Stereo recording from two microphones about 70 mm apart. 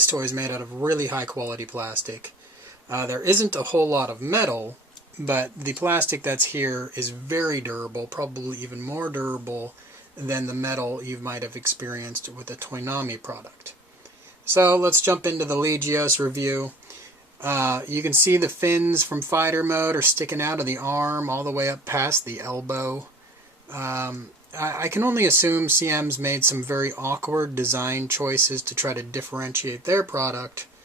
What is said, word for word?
This toy is made out of really high quality plastic. Uh, there isn't a whole lot of metal, but the plastic that's here is very durable, probably even more durable than the metal you might have experienced with a Toynami product. So let's jump into the Legios review. Uh, you can see the fins from fighter mode are sticking out of the arm all the way up past the elbow. Um, I, I can only assume C M's made some very awkward design choices to try to differentiate their product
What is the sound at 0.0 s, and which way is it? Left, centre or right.
Speech, right.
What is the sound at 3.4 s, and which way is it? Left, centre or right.
Speech, right.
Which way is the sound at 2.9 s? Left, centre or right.
Right.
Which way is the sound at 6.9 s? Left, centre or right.
Right.